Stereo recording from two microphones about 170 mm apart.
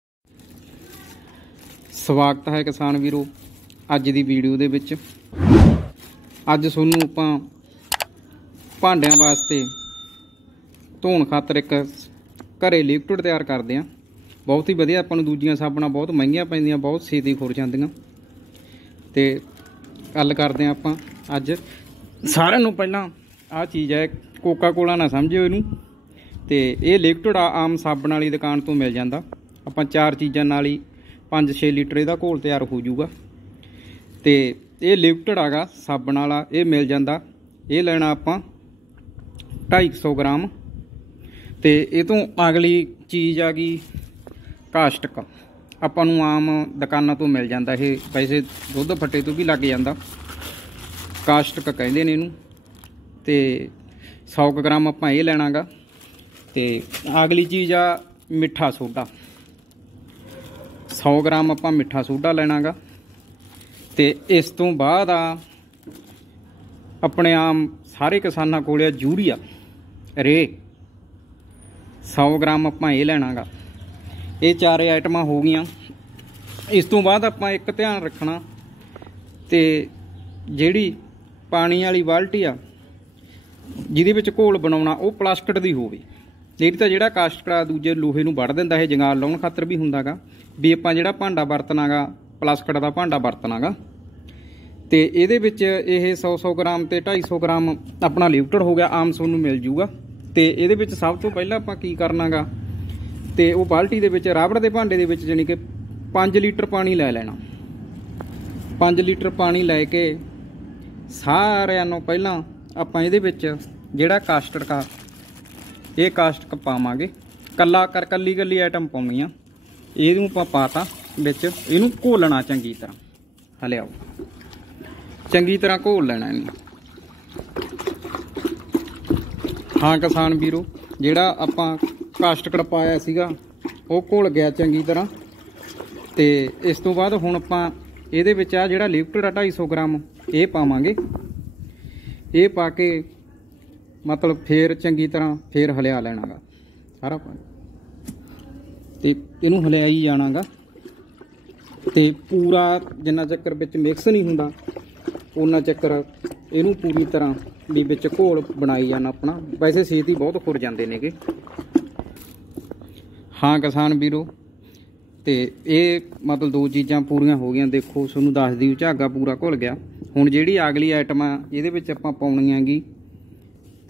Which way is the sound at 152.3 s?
35° left (ahead or behind).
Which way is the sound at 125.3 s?
15° left (ahead or behind).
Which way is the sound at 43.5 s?
25° left (ahead or behind).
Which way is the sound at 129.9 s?
15° left (ahead or behind).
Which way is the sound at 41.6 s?
15° left (ahead or behind).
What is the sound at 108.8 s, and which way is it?
A man's voice, 35° left (ahead or behind).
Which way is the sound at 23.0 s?
20° left (ahead or behind).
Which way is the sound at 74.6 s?
35° left (ahead or behind).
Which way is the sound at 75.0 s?
20° left (ahead or behind).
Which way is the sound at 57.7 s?
20° left (ahead or behind).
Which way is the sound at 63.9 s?
25° left (ahead or behind).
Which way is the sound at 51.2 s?
20° left (ahead or behind).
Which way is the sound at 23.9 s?
15° left (ahead or behind).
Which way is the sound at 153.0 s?
20° left (ahead or behind).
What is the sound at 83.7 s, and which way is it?
Speech, 20° left (ahead or behind).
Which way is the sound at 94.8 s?
20° left (ahead or behind).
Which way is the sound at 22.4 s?
20° left (ahead or behind).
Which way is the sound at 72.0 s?
15° left (ahead or behind).